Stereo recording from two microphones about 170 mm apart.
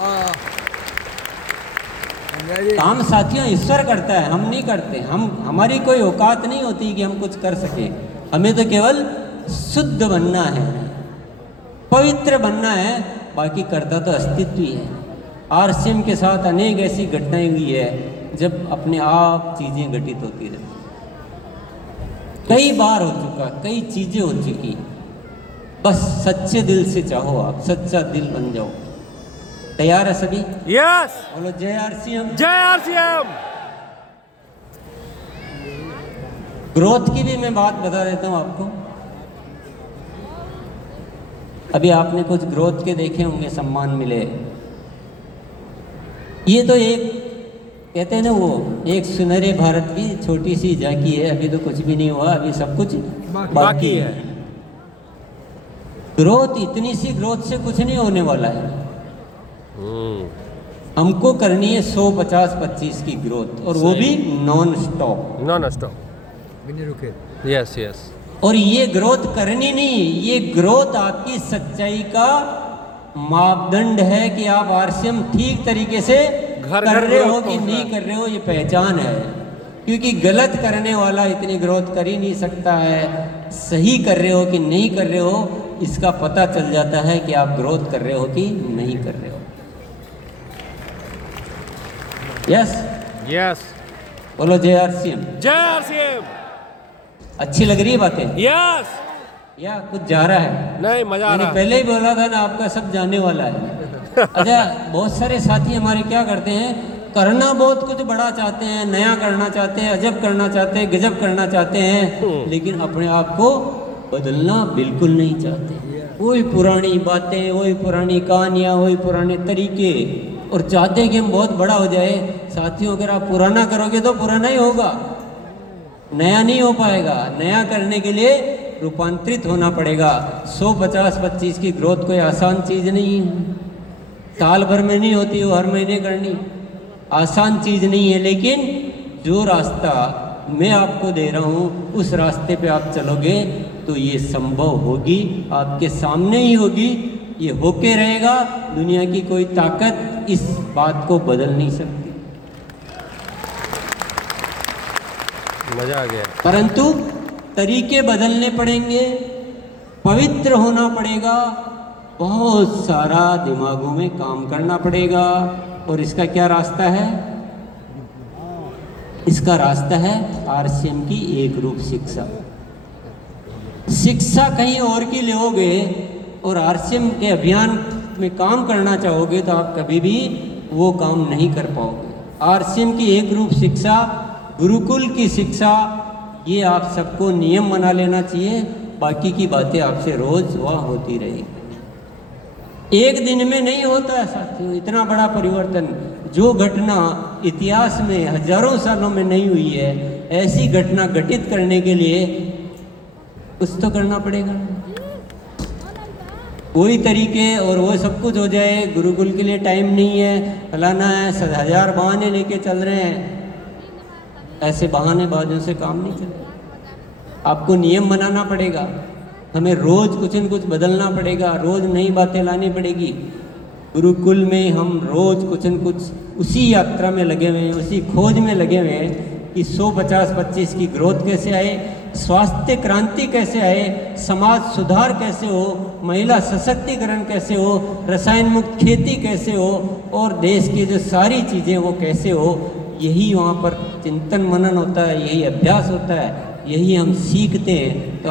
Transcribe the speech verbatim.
काम साथियों ईश्वर करता है, हम नहीं करते। हम हमारी कोई औकात नहीं होती कि हम कुछ कर सके। हमें तो केवल शुद्ध बनना है, पवित्र बनना है, बाकी करता तो अस्तित्व ही है। आरसीएम के साथ अनेक ऐसी घटनाएं हुई है जब अपने आप चीज़ें घटित होती रहती, कई बार हो चुका, कई चीज़ें हो चुकी। बस सच्चे दिल से चाहो, आप सच्चा दिल बन जाओ। तैयार है सभी? यस। बोलो जय आरसीएम, जय आरसीएम। ग्रोथ की भी मैं बात बता देता हूँ आपको। अभी आपने कुछ ग्रोथ के देखे होंगे, सम्मान मिले। ये तो एक कहते हैं ना, वो एक सुनहरे भारत की छोटी सी झांकी है। अभी तो कुछ भी नहीं हुआ, अभी सब कुछ बाकी, बाकी है। ग्रोथ, इतनी सी ग्रोथ से कुछ नहीं होने वाला है। हमको करनी है सौ पचास पच्चीस की ग्रोथ, और वो भी नॉन स्टॉप, नॉन स्टॉप, बिना रुके। Yes yes. और ये ग्रोथ करनी नहीं है, ये ग्रोथ आपकी सच्चाई का मापदंड है कि आप आरसीएम ठीक तरीके से घर कर रहे हो कि नहीं कर रहे हो, ये पहचान है। क्योंकि गलत करने वाला इतनी ग्रोथ कर ही नहीं सकता है। सही कर रहे हो कि नहीं कर रहे हो, इसका पता चल जाता है कि आप ग्रोथ कर रहे हो कि नहीं कर रहे हो। Yes yes. बोलो जय आरसीएम, जय आरसीएम। अच्छी लग रही है बातें? यस। या कुछ जा रहा है? नहीं, मजा आ रहा है। पहले ही बोला था ना, आपका सब जाने वाला है। अच्छा, बहुत सारे साथी हमारे क्या करते हैं, करना बहुत कुछ बड़ा चाहते हैं, नया करना चाहते हैं, अजब करना चाहते हैं, गजब करना चाहते हैं, लेकिन अपने आप को बदलना बिल्कुल नहीं चाहते। वही पुरानी बातें, वही पुरानी कहानियाँ, वही पुराने तरीके, और चाहते हैं कि हम बहुत बड़ा हो जाए। साथियों, अगर आप पुराना करोगे तो पुराना ही होगा, नया नहीं हो पाएगा। नया करने के लिए रूपांतरित होना पड़ेगा। सौ पचास पच्चीस की ग्रोथ कोई आसान चीज़ नहीं है, साल भर में नहीं होती, वो हर महीने करनी आसान चीज़ नहीं है। लेकिन जो रास्ता मैं आपको दे रहा हूँ, उस रास्ते पे आप चलोगे तो ये संभव होगी, आपके सामने ही होगी, ये होके रहेगा। दुनिया की कोई ताकत इस बात को बदल नहीं सकती। मजा आ गया। परंतु तरीके बदलने पड़ेंगे, पवित्र होना पड़ेगा, बहुत सारा दिमागों में काम करना पड़ेगा। और इसका क्या रास्ता है? इसका रास्ता है आरसीएम की एक रूप शिक्षा। शिक्षा कहीं और की लोगे और आरसीएम के अभियान में काम करना चाहोगे तो आप कभी भी वो काम नहीं कर पाओगे। आरसीएम की एक रूप शिक्षा, गुरुकुल की शिक्षा, ये आप सबको नियम बना लेना चाहिए। बाकी की बातें आपसे रोज वह होती रहेगी। एक दिन में नहीं होता है साथियों इतना बड़ा परिवर्तन। जो घटना इतिहास में हजारों सालों में नहीं हुई है, ऐसी घटना घटित करने के लिए कुछ तो करना पड़ेगा। वही तरीके और वो सब कुछ हो जाए, गुरुकुल के लिए टाइम नहीं है, फलाना है, हजार बहाने लेके चल रहे हैं, ऐसे बहानेबाजों से काम नहीं चलेगा। आपको नियम बनाना पड़ेगा, हमें रोज कुछ न कुछ बदलना पड़ेगा, रोज नई बातें लानी पड़ेगी। गुरुकुल में हम रोज कुछ न कुछ उसी यात्रा में लगे हुए हैं, उसी खोज में लगे हुए हैं कि सौ पचास पच्चीस की ग्रोथ कैसे आए, स्वास्थ्य क्रांति कैसे आए, समाज सुधार कैसे हो, महिला सशक्तिकरण कैसे हो, रसायन मुक्त खेती कैसे हो, और देश की जो सारी चीज़ें वो कैसे हो। यही वहाँ पर चिंतन मनन होता है, यही अभ्यास होता है, यही हम सीखते हैं। तो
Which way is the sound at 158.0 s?
35° left (ahead or behind).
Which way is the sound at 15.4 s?
35° left (ahead or behind).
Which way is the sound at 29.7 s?
30° left (ahead or behind).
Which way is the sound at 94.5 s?
35° left (ahead or behind).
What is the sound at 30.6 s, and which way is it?
A man's voice, 15° left (ahead or behind).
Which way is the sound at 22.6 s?
35° left (ahead or behind).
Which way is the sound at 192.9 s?
35° left (ahead or behind).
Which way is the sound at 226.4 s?
35° left (ahead or behind).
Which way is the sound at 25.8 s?
30° left (ahead or behind).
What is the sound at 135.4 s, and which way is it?
A man's voice, 35° left (ahead or behind).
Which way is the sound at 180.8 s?
35° left (ahead or behind).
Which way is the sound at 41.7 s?
30° left (ahead or behind).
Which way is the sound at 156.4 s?
35° left (ahead or behind).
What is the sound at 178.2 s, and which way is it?
Mantra, 35° left (ahead or behind).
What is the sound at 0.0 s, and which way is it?
Applause, 90° left.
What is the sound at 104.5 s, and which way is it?
A man's voice, 35° left (ahead or behind).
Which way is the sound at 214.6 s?
35° left (ahead or behind).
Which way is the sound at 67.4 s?
10° left (ahead or behind).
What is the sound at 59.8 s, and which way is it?
A man's voice, 30° left (ahead or behind).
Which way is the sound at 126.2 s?
35° left (ahead or behind).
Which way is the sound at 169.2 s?
30° left (ahead or behind).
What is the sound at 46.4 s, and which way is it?
A man's voice, 30° left (ahead or behind).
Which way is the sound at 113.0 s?
35° left (ahead or behind).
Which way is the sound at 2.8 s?
30° left (ahead or behind).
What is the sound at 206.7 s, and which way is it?
A man's voice, 35° left (ahead or behind).